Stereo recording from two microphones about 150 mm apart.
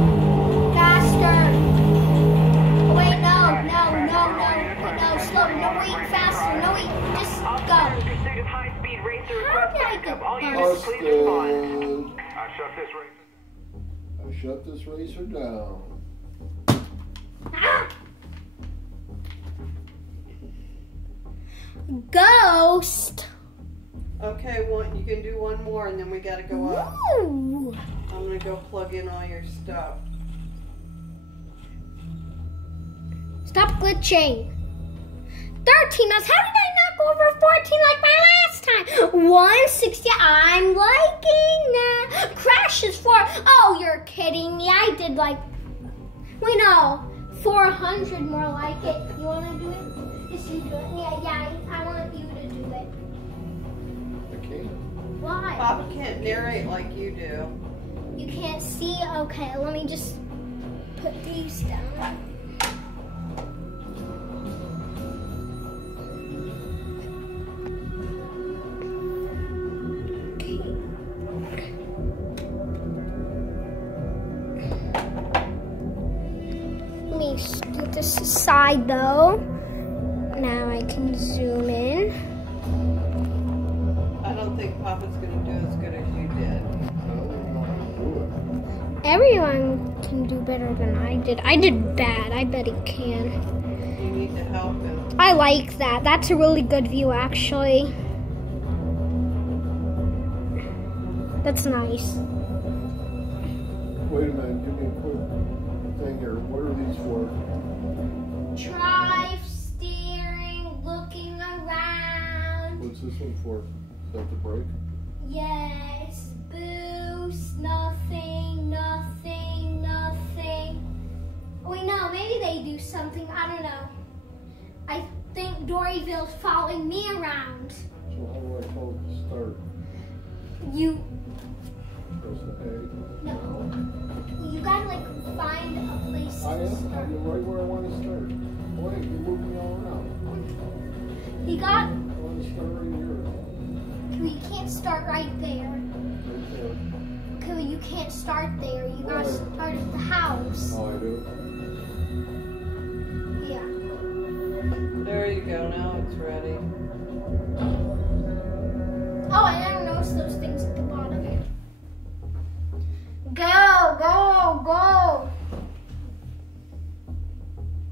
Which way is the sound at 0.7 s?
45° left (ahead or behind).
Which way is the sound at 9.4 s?
45° left (ahead or behind).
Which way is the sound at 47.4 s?
40° left (ahead or behind).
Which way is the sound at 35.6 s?
70° left (ahead or behind).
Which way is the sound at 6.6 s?
45° left (ahead or behind).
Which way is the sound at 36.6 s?
20° left (ahead or behind).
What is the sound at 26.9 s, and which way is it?
Theremin, 20° left (ahead or behind).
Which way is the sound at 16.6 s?
25° left (ahead or behind).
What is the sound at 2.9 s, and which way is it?
Music, 45° left (ahead or behind).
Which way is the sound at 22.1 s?
65° left (ahead or behind).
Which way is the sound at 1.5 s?
Centre (ahead or behind).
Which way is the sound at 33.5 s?
75° left (ahead or behind).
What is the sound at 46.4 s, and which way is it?
A woman's voice, 65° left (ahead or behind).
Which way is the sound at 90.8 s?
10° left (ahead or behind).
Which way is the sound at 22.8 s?
35° left (ahead or behind).